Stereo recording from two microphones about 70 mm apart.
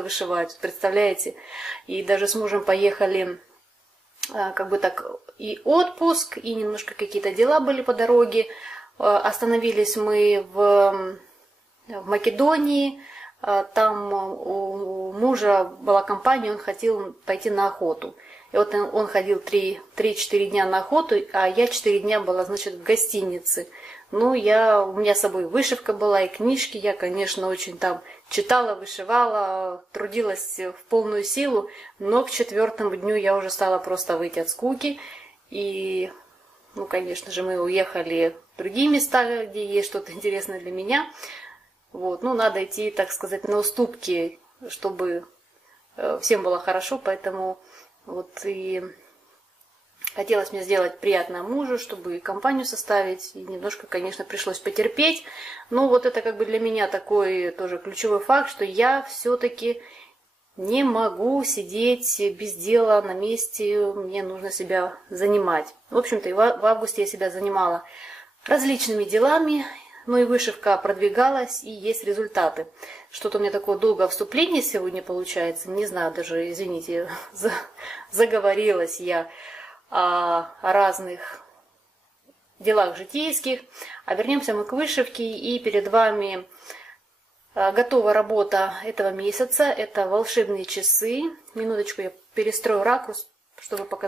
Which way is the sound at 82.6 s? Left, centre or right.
Centre.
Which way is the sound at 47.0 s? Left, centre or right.
Centre.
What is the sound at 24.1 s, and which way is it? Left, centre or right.
A woman's voice, centre.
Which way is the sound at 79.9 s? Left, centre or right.
Centre.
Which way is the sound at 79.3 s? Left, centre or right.
Centre.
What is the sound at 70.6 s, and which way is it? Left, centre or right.
A woman's voice, centre.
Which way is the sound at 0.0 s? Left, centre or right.
Centre.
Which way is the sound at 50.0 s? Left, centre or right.
Centre.